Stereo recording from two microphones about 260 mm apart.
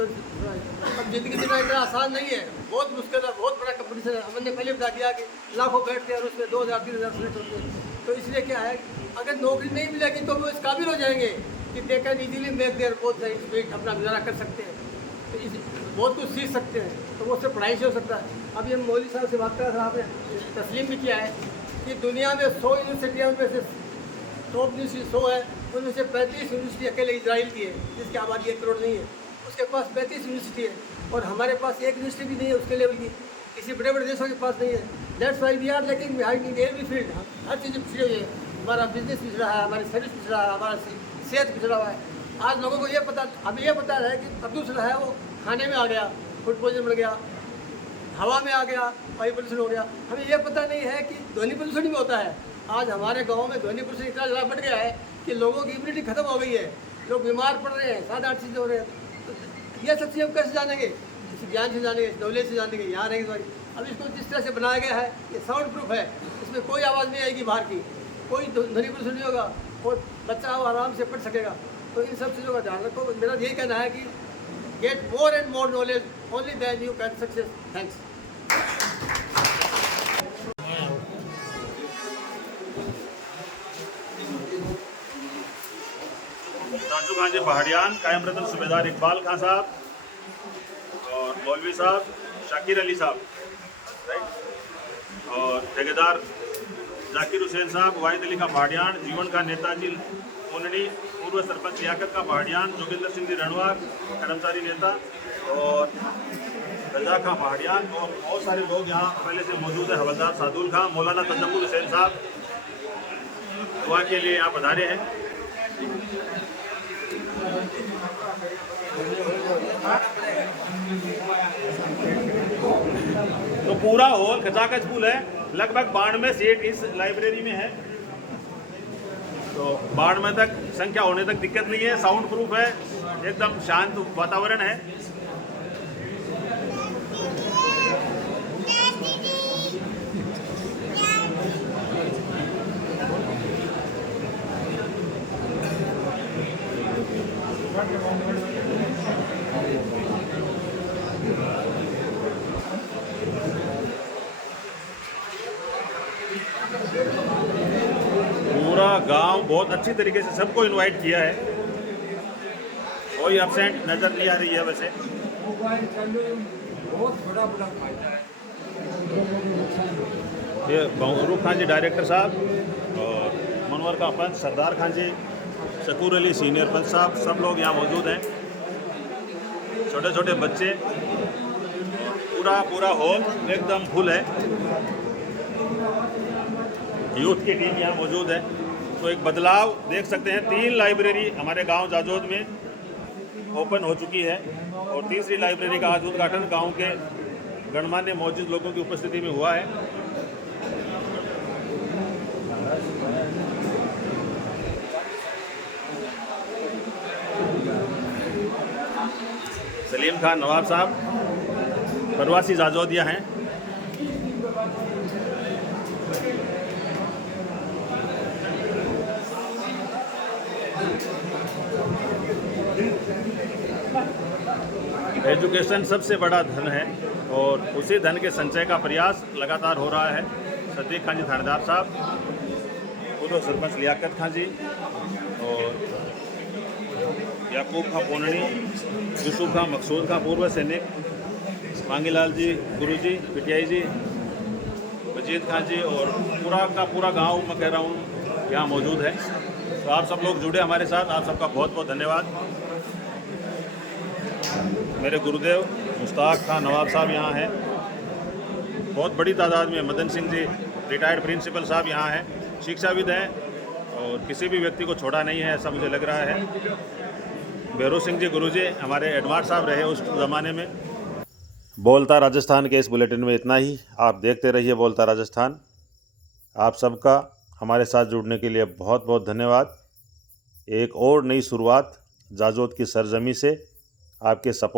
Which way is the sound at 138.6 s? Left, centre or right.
Right.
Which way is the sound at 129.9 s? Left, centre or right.
Centre.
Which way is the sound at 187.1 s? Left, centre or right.
Centre.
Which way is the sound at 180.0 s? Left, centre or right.
Centre.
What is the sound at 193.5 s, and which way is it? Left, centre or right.
A man's voice, centre.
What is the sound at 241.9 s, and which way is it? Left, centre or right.
A man's voice, centre.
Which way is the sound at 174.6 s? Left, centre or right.
Centre.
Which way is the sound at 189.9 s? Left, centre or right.
Centre.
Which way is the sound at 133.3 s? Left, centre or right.
Centre.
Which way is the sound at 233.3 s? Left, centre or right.
Centre.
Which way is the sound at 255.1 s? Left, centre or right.
Centre.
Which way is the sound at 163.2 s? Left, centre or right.
Centre.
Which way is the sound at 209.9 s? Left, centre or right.
Centre.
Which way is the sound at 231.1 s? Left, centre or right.
Centre.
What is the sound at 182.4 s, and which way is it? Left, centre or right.
A man's voice, centre.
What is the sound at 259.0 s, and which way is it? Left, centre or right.
A man's voice, centre.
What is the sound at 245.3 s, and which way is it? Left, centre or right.
A man's voice, centre.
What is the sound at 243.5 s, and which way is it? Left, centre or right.
A man's voice, centre.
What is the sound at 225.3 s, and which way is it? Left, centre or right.
A man's voice, centre.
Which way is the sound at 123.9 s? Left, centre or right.
Centre.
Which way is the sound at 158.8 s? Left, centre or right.
Centre.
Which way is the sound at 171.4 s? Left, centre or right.
Centre.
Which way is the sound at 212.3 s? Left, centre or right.
Centre.